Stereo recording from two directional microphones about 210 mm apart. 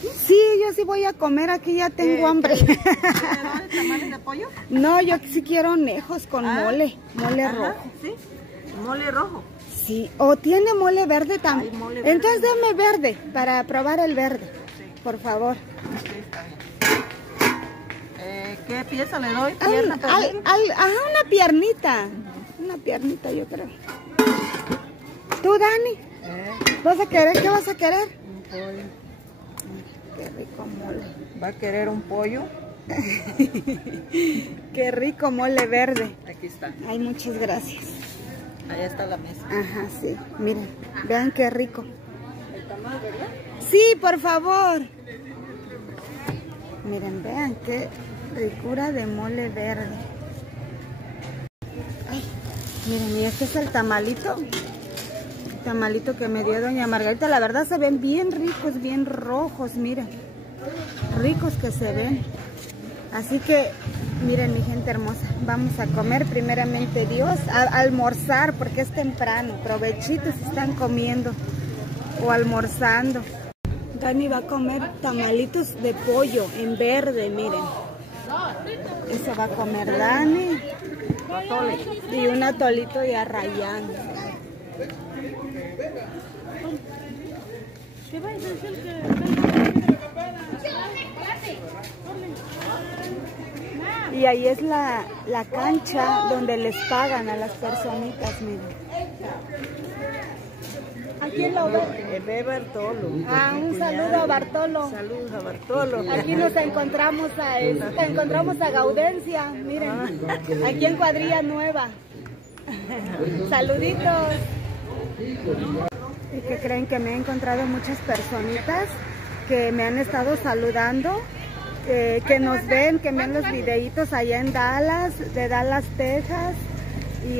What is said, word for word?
Sí, yo sí voy a comer, aquí ya tengo eh, hambre. ¿Tamales de pollo? No, yo sí quiero nejos con ah, mole, mole ajá, rojo. Sí, mole rojo. Sí, o tiene mole verde también. Entonces dame verde, para probar el verde, sí. Por favor. Sí, está bien. Eh, ¿Qué pieza le doy? ¿Pierna al, al, al, ajá, una piernita. Uh-huh. Una piernita yo creo. ¿Tú, Dani? Eh. ¿Vas a querer? ¿Qué vas a querer? Un pollo. Qué rico mole. ¿Va a querer un pollo? Qué rico mole verde. Aquí está. Ay, muchas gracias. Allá está la mesa. Ajá, sí. Miren, vean qué rico. ¿El tamal, verdad? Sí, por favor. Miren, vean qué ricura de mole verde. Ay, miren, y este es el tamalito. El tamalito que me dio doña Margarita. La verdad se ven bien ricos, bien rojos, miren. Ricos que se ven. Así que, miren mi gente hermosa, vamos a comer primeramente Dios, a, a almorzar porque es temprano. Provechitos están comiendo o almorzando. Dani va a comer tamalitos de pollo en verde, miren. Eso va a comer Dani. Y un atolito de arrayán. Y ahí es la, la cancha donde les pagan a las personitas, miren. Aquí lo ve. Ve Bartolo. Ah, un saludo a Bartolo. Saludos a Bartolo. Aquí nos encontramos a, encontramos a Gaudencia, miren. Aquí en Cuadrilla Nueva. Saluditos. ¿Y que creen? Que me he encontrado muchas personitas que me han estado saludando. Eh, que nos ven, que ven los videitos allá en Dallas, de Dallas, Texas.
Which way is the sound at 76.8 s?
25° left (ahead or behind).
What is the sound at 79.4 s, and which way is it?
Speech, 20° left (ahead or behind).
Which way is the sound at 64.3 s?
20° left (ahead or behind).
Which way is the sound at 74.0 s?
30° left (ahead or behind).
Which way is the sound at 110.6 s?
25° right (ahead or behind).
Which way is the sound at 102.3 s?
10° left (ahead or behind).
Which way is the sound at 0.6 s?
5° left (ahead or behind).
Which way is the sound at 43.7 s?
25° left (ahead or behind).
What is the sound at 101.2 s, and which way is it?
Speech, 20° right (ahead or behind).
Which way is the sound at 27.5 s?
20° left (ahead or behind).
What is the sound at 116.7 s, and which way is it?
Speech, 10° left (ahead or behind).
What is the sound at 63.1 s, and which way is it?
A woman's voice, 20° left (ahead or behind).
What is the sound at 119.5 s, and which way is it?
Speech, 10° left (ahead or behind).